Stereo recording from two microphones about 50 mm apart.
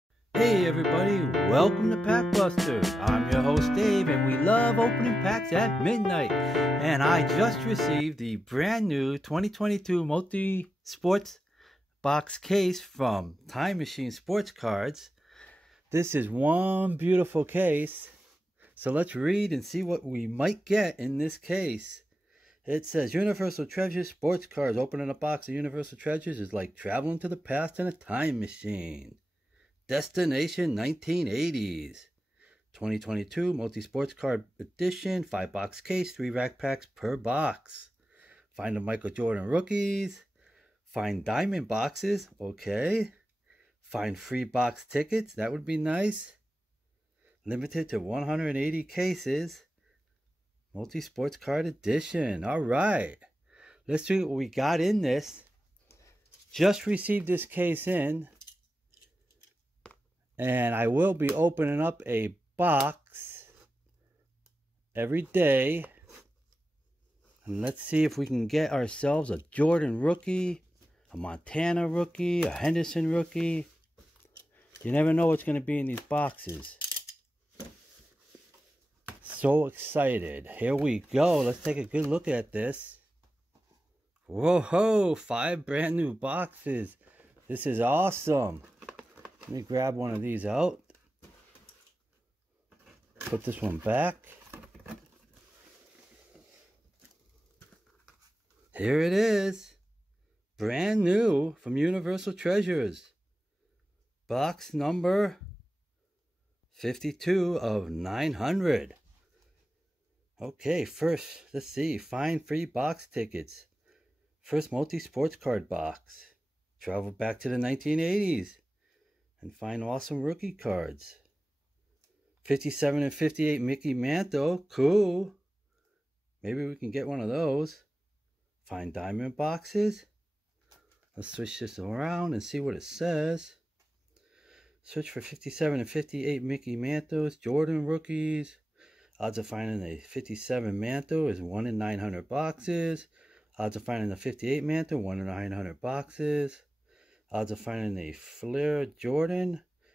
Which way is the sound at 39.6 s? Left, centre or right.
Centre.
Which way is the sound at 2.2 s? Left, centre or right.
Centre.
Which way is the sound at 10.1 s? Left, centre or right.
Left.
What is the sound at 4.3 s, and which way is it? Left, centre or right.
Music, left.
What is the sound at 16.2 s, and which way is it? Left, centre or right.
Speech, right.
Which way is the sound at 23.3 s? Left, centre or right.
Centre.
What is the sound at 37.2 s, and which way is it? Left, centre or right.
Speech, right.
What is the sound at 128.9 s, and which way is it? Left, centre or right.
Speech, centre.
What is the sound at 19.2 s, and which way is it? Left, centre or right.
Speech, centre.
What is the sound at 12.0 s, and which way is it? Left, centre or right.
Speech, centre.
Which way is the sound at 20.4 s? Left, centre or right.
Centre.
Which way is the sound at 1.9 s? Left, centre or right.
Centre.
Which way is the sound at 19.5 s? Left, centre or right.
Centre.